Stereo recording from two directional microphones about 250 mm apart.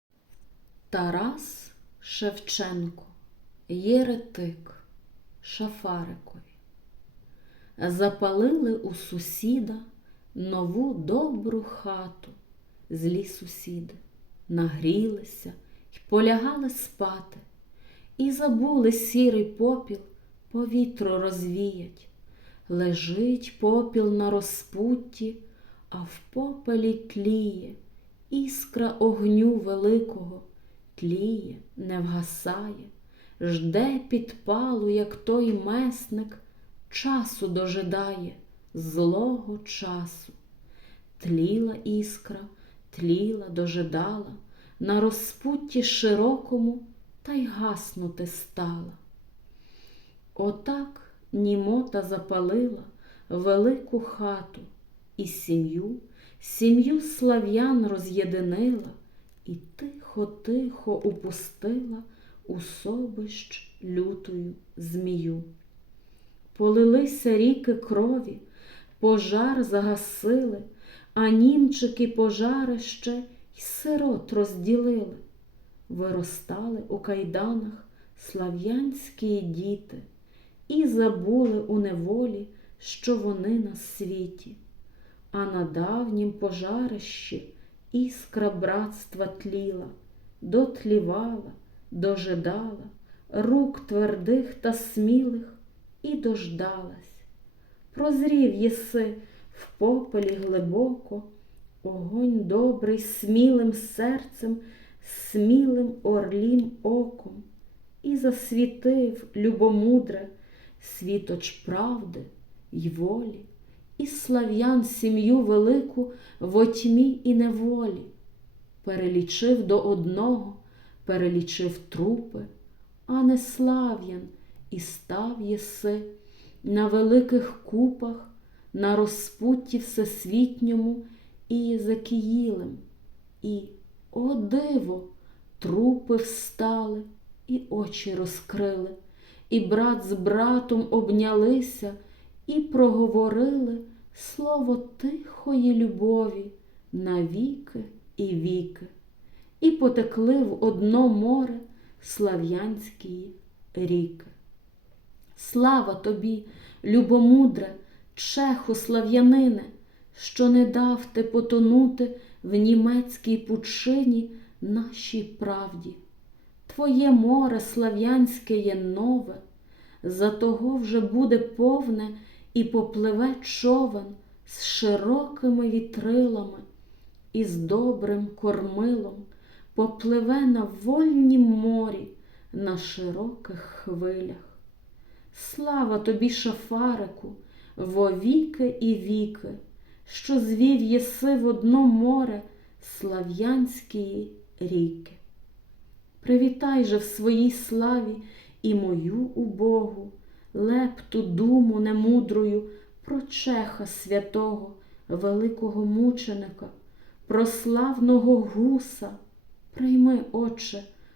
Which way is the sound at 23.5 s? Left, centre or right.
Left.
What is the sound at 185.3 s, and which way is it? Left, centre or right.
A woman's voice, left.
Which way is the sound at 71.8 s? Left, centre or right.
Left.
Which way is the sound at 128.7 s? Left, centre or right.
Left.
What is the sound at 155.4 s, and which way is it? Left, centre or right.
Speech, left.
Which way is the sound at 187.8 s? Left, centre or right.
Left.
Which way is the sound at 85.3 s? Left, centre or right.
Left.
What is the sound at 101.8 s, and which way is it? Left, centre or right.
A woman's voice, left.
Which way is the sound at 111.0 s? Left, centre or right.
Left.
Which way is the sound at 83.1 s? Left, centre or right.
Left.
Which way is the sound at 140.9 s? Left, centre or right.
Left.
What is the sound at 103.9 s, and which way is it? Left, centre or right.
A woman's voice, left.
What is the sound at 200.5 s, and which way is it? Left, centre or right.
Speech, left.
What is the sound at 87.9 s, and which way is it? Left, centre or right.
A woman's voice, left.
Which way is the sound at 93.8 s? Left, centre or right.
Left.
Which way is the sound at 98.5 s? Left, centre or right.
Left.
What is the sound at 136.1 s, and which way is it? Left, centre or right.
A woman's voice, left.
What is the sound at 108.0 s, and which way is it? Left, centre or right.
A woman's voice, left.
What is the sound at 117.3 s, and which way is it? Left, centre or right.
A woman's voice, left.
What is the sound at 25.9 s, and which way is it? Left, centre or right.
Speech, left.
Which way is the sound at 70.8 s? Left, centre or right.
Left.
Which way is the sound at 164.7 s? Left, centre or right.
Left.